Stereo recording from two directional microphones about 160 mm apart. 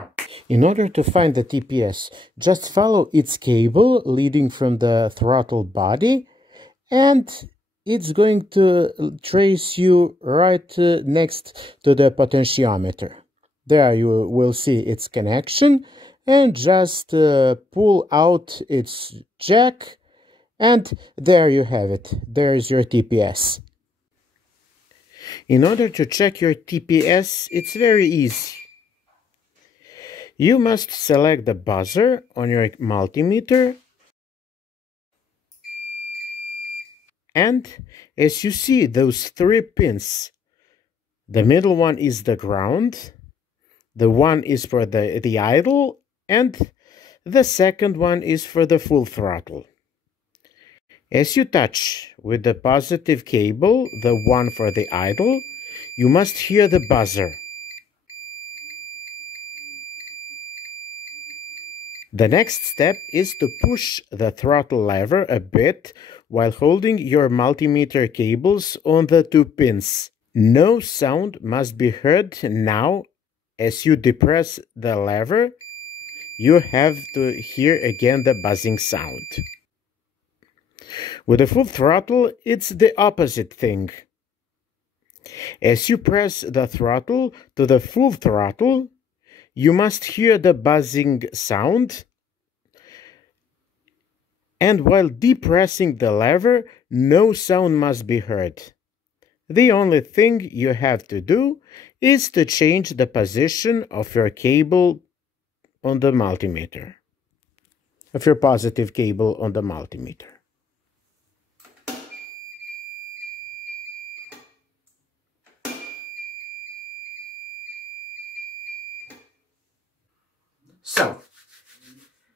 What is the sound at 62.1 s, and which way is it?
Speech, 25° left (ahead or behind).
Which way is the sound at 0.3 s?
40° right (ahead or behind).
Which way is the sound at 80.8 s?
25° left (ahead or behind).